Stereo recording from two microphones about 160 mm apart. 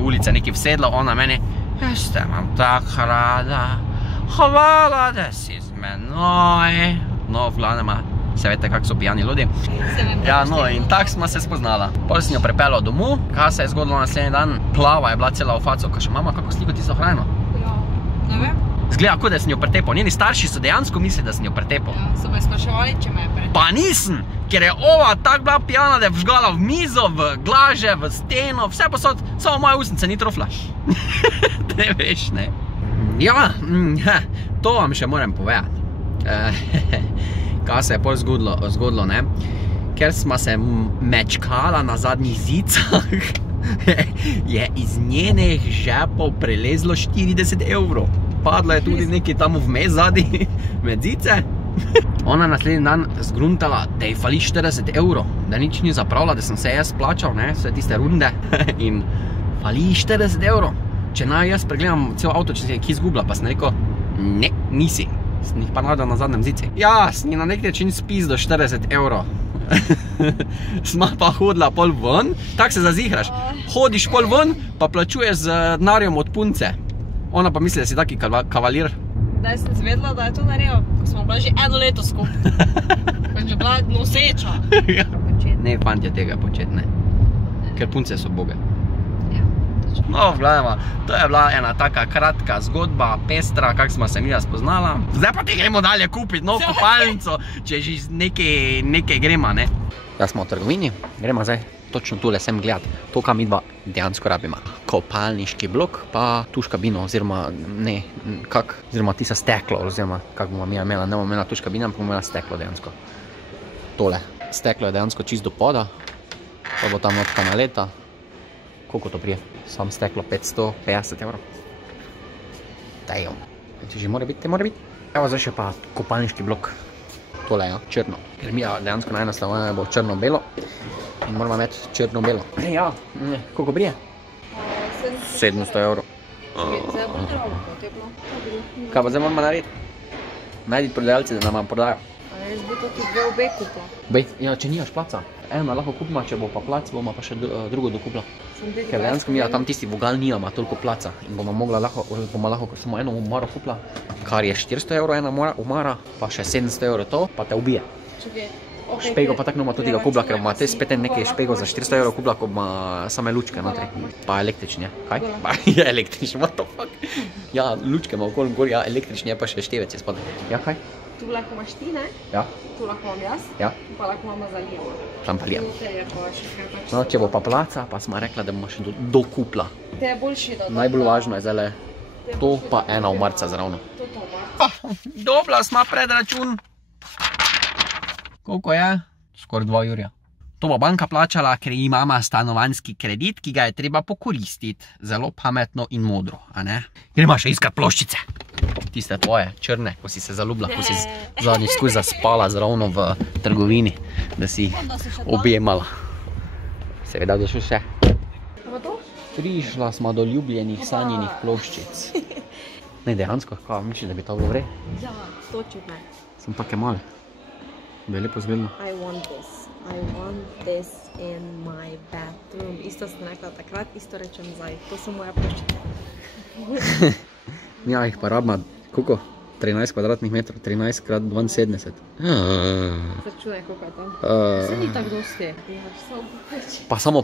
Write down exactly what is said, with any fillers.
ulica neki vsedla, ona meni, jeste, imam tako rada, hvala da si z menoj. No, v glavnem, se vete, kak so pijani ljudi. Ja, no, in tak smo se spoznala. Pol sem jo prepeljal domov, kaj se je zgodilo naslednji dan, plava je bila cela v faco, kaj še mama, kako sliko ti so hrajno? Ja, ne vem. Zgleda, kot da sem jo pretepal. Njeni starši so dejansko mislili, da sem jo pretepal. Ja, so me spraševali, če me je pretepal. Pa nisem, ker je ova tak bila pijana, da je vžgala v mizo, v glaže, v steno, vse posod, samo moje usnice ni trofla. Ne veš, ne? Ja, to vam še moram povedati. Kaj se je pol zgodilo, ne? Ker smo se mečkala na zadnjih zicah, je iz njenih žepov prelezlo štirideset evrov. Padlo je tudi nekaj tam vmes zadnji med zice. Ona naslednji dan zgruntala, da je fali štirideset evrov, da nič ni zapravila, da sem se jaz plačal, ne, vse tiste runde. In fali štirideset evrov. Če naj jaz pregledam cel avto, če si je kje zgubila, pa sem rekel, ne, nisi. Sem jih pa najdel na zadnjem zici. Ja, sem na nek način spis do štirideset evrov. Sma pa hodila pol ven, tak se zazihraš. Hodiš pol ven, pa plačuješ z denarjem od punce. Ona pa misli, da si taki kavalir. Da sem zvedla, da je to naredil, ko smo bila že eno leto skupaj. Ko je bila noseča. Ne, fantje tega početi, ne. Ker punce so boge. No, gledajmo, to je bila ena taka kratka zgodba, pestra, kak smo se mi spoznala. Zdaj pa ti gremo dalje kupiti nov kopalnico, če že nekaj gremo, ne. Ja, smo v trgovini, gremo zdaj točno tule sem gledati, to, kam midva dejansko rabima. Kopalniški blok, pa tuš kabino, oziroma ne, kak, oziroma tisa steklo, oziroma kak bomo mi imela, ne bomo imela tuš kabino, ampak bomo imela steklo dejansko. Tole, steklo je dejansko čist do poda, pa bo tam notka naleta. Koliko to prije? Sam steklo petsto petdeset evrov. Dajom. Ti že mora biti, te mora biti. Evo zdaj še pa kopalniški blok. Tole, ja, črno. Ker mi je dejansko najenostavno bo črno-belo. In moramo imeti črno-belo. Ja, koliko prije? sedemsto evrov. Zdaj bo drago, kot je bilo. Kaj pa zdaj moramo narediti? Najditi prodajalce, da nam prodajo. Jaz bi to tudi dve obe kupila. Bej, ja, če nimaš placa. Eno lahko kupima, če bo pa plac, bomo pa še drugo dokupila. Ker dejansko mi tam tisti vogal nijama toliko placa in bomo lahko samo eno omaro kupila, kar je štiristo evrov ena omara, pa še sedemsto evrov to, pa te ubije. Špego pa tako noma tudi ga kupila, ker bomo te spet nekaj špegov za štiristo evrov kupila, ko ima same lučke notri. Pa električni, kaj? Pa je električni, what the fuck? Ja, lučke ima okolem gor, ja, električni je pa še števec je spodaj. Ja, kaj? Tu lahko imaš ti, ne? Ja. Tu lahko imam jaz. Ja. Pa lahko mama zalijamo. Tam pa lijamo. No, če bo pa placa, pa smo rekla, da bomo še dokupla. Te je boljši dodati. Najbolj važno je zdaj to pa ena omarca zravno. To to omarca. Dobila smo predračun. Koliko je? Skoraj dva jurja. To bo banka plačala, ker imamo stanovanjski kredit, ki ga je treba pokoristiti. Zelo pametno in modro, a ne? Gremo še iskat ploščice. Tiste tvoje, črne, ko si se zaljubila, ko si zadnji skuj zaspala zravno v trgovini, da si objemala. Seveda, da še še. Prišla smo do ljubljenih sanjenih ploščic. Ne, dejansko, kaj misliš, da bi to bilo vre? Ja, točno ne. Sem take male. Da je lepo zgledno. I want this. I want this in my bathroom. Isto sem rekla takrat, isto rečem zdaj. To so moje ploščice. Ja, jih pa rabima, koliko? trinajst kvadratnih metrov, trinajst krat dvainsedemdeset. Začunaj, koliko je tam. Se ni tak dosti. Pa samo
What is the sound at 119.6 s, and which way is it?
Speech, 25° left (ahead or behind).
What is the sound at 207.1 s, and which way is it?
Speech, 15° right (ahead or behind).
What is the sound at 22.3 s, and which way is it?
Speech, 40° right (ahead or behind).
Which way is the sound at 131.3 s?
20° right (ahead or behind).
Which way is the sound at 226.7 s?
20° left (ahead or behind).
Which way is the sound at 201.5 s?
20° left (ahead or behind).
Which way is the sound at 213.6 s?
10° right (ahead or behind).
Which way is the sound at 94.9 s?
10° left (ahead or behind).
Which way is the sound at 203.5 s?
15° right (ahead or behind).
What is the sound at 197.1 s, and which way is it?
Speech, 5° right (ahead or behind).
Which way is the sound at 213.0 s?
Centre (ahead or behind).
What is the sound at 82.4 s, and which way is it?
Speech, centre (ahead or behind).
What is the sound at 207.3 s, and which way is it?
Speech, 30° right (ahead or behind).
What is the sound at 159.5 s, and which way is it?
Speech, 15° left (ahead or behind).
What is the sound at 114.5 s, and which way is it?
Speech, 40° right (ahead or behind).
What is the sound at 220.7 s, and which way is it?
A woman's voice, 20° left (ahead or behind).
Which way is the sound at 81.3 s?
40° right (ahead or behind).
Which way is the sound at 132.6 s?
15° right (ahead or behind).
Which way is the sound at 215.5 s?
15° left (ahead or behind).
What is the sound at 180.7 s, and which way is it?
Speech, 15° left (ahead or behind).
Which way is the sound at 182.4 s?
30° right (ahead or behind).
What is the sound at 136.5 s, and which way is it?
A man's voice, 5° right (ahead or behind).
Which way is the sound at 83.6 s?
45° right (ahead or behind).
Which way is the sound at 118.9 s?
10° right (ahead or behind).